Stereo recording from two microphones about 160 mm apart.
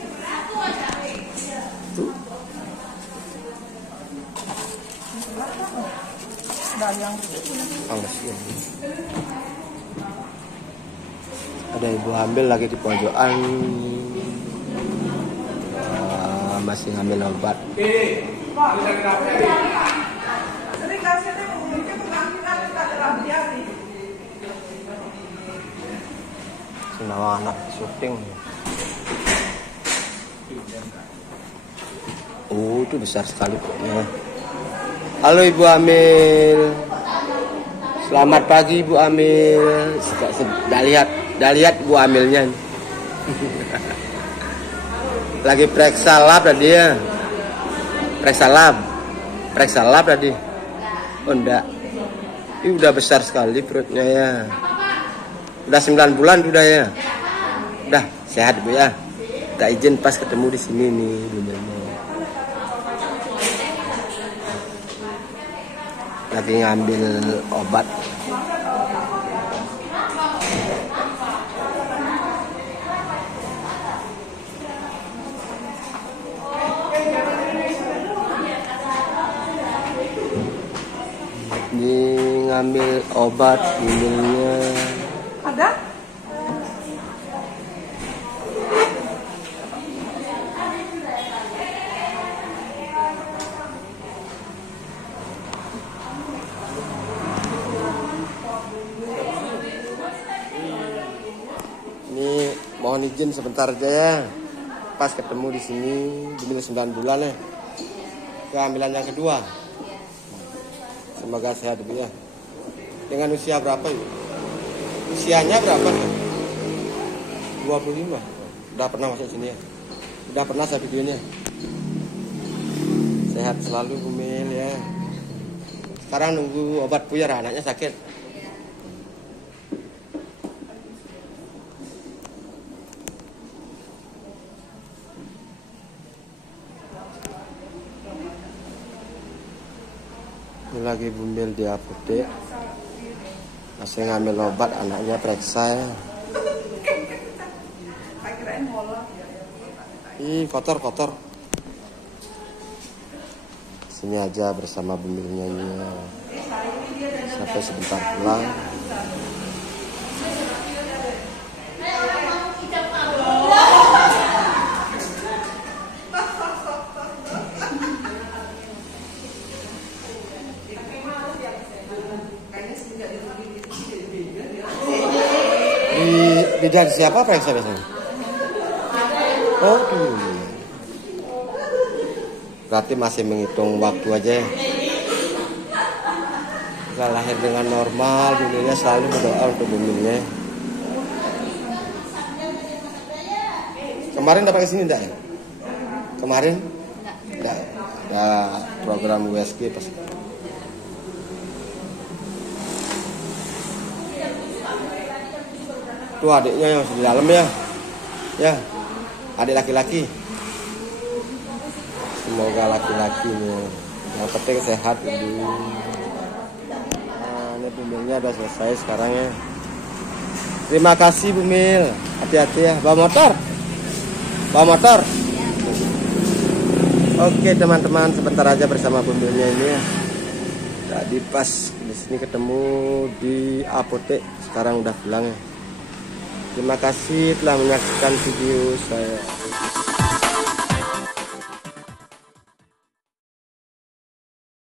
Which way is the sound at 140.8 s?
20° right (ahead or behind).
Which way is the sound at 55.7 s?
20° right (ahead or behind).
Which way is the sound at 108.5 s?
50° right (ahead or behind).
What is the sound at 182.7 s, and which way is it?
Speech, 40° right (ahead or behind).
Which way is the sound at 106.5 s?
35° right (ahead or behind).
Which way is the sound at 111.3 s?
35° right (ahead or behind).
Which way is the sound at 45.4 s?
25° right (ahead or behind).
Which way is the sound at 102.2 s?
30° right (ahead or behind).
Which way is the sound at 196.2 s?
60° right (ahead or behind).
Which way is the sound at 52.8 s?
25° right (ahead or behind).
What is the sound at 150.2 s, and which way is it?
A man's voice, 35° right (ahead or behind).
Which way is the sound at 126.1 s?
50° right (ahead or behind).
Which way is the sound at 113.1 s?
40° right (ahead or behind).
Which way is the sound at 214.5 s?
35° right (ahead or behind).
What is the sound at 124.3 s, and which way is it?
Music, 35° right (ahead or behind).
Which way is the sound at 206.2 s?
45° right (ahead or behind).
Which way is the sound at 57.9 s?
20° right (ahead or behind).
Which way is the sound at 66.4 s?
20° right (ahead or behind).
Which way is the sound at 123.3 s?
35° right (ahead or behind).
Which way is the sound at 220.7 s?
35° right (ahead or behind).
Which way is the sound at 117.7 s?
40° right (ahead or behind).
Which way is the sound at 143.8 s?
20° right (ahead or behind).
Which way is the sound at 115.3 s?
45° right (ahead or behind).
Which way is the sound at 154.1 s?
25° right (ahead or behind).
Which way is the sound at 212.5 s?
35° right (ahead or behind).